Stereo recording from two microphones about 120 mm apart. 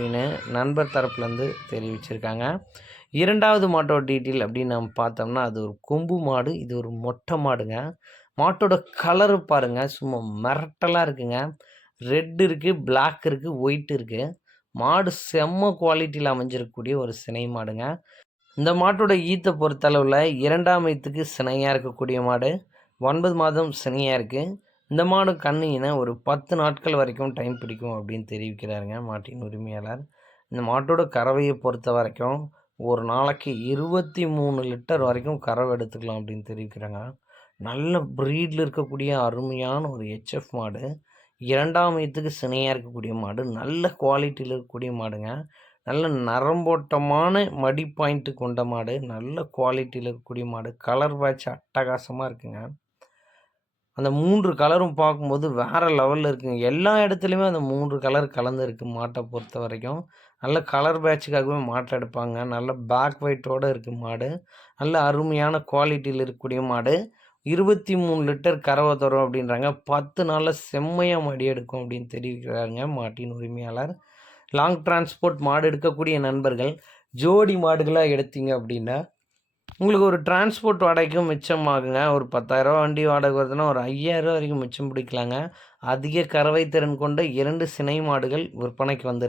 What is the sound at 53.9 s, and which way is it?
Speech, 10° left (ahead or behind).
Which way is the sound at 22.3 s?
10° left (ahead or behind).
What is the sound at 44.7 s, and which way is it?
Speech, 5° left (ahead or behind).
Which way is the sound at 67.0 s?
15° left (ahead or behind).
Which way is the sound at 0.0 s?
5° left (ahead or behind).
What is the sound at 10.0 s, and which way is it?
Speech, 30° left (ahead or behind).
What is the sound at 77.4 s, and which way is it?
Speech, 20° left (ahead or behind).